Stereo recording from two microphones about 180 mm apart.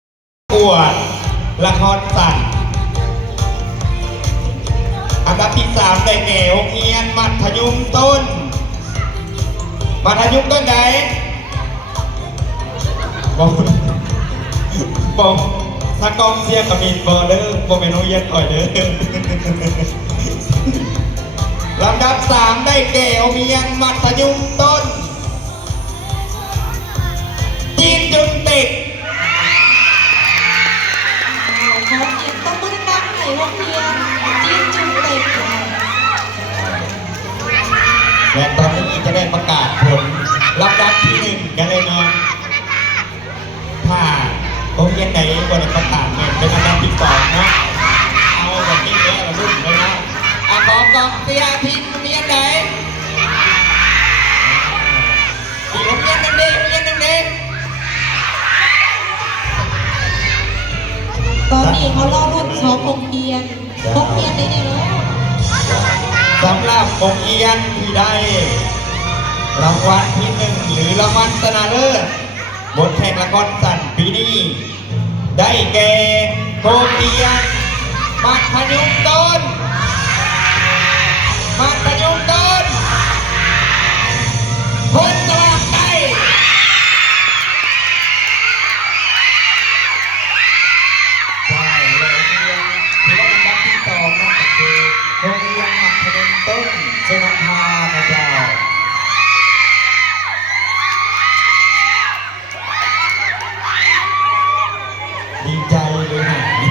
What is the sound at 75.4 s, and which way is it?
A man's voice, 35° left (ahead or behind).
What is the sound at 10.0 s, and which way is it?
Speech, 35° left (ahead or behind).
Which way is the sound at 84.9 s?
35° left (ahead or behind).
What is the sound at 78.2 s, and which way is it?
A man's voice, 35° left (ahead or behind).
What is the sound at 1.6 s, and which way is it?
Speech, 35° left (ahead or behind).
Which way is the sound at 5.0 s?
35° left (ahead or behind).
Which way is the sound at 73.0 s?
35° left (ahead or behind).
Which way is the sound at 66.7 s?
35° left (ahead or behind).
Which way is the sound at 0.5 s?
40° left (ahead or behind).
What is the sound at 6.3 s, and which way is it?
Speech, 35° left (ahead or behind).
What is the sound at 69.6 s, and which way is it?
A man's voice, 35° left (ahead or behind).